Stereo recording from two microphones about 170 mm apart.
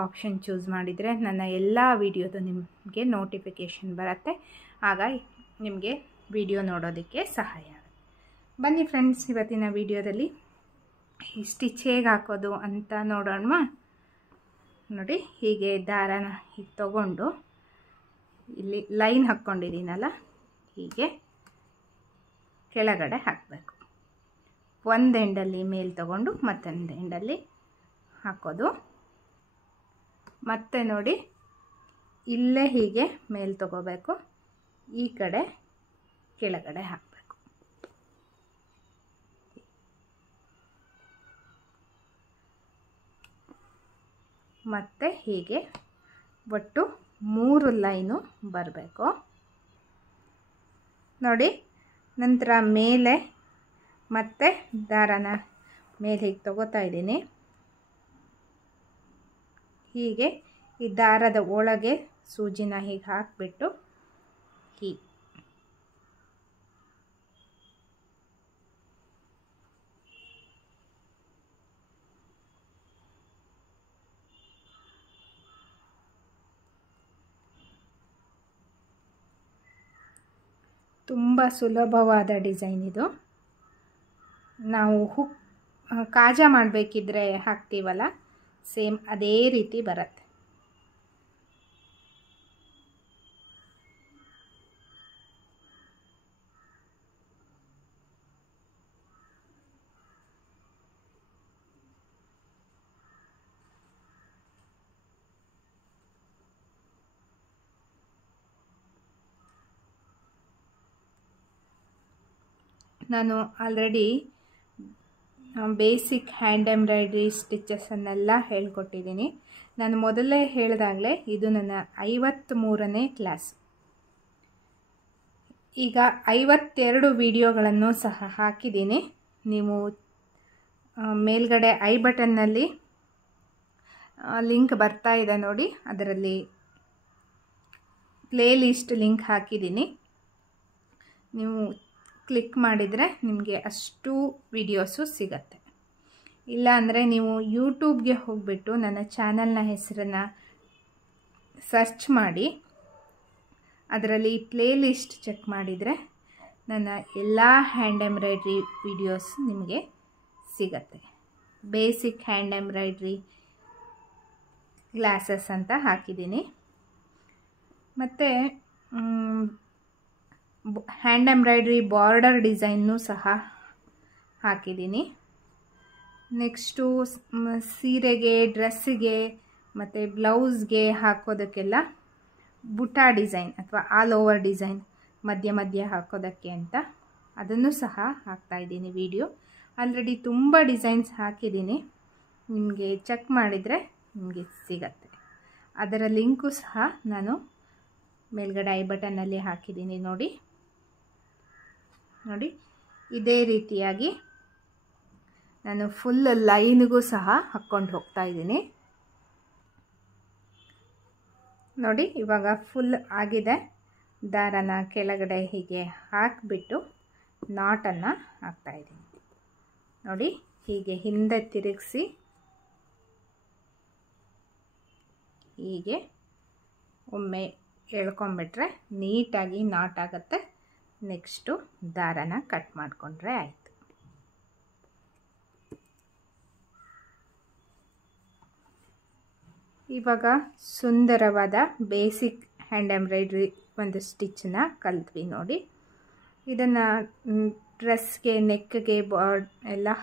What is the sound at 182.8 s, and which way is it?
A woman's voice, 20° right (ahead or behind).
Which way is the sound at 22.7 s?
15° right (ahead or behind).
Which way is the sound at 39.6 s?
20° right (ahead or behind).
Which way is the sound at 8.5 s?
25° right (ahead or behind).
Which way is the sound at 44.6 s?
20° right (ahead or behind).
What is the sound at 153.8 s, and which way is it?
A woman's voice, 20° right (ahead or behind).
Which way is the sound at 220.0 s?
15° right (ahead or behind).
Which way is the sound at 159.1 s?
25° right (ahead or behind).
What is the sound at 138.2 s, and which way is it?
A woman's voice, 25° right (ahead or behind).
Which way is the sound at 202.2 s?
20° right (ahead or behind).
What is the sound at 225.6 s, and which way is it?
A woman's voice, 20° right (ahead or behind).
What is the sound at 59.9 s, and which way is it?
A woman's voice, 20° right (ahead or behind).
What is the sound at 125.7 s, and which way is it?
A woman's voice, 25° right (ahead or behind).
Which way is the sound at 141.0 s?
25° right (ahead or behind).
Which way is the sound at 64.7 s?
25° right (ahead or behind).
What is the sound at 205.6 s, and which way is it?
A woman's voice, 20° right (ahead or behind).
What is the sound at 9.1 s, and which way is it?
A woman's voice, 10° right (ahead or behind).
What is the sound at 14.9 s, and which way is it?
A woman's voice, 10° right (ahead or behind).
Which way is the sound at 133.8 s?
25° right (ahead or behind).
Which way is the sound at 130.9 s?
25° right (ahead or behind).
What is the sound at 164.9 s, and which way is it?
A woman's voice, 20° right (ahead or behind).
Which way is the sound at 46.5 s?
20° right (ahead or behind).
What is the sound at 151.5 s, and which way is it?
A woman's voice, 25° right (ahead or behind).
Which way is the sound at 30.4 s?
15° right (ahead or behind).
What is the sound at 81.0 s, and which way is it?
A woman's voice, 30° right (ahead or behind).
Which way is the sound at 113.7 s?
30° right (ahead or behind).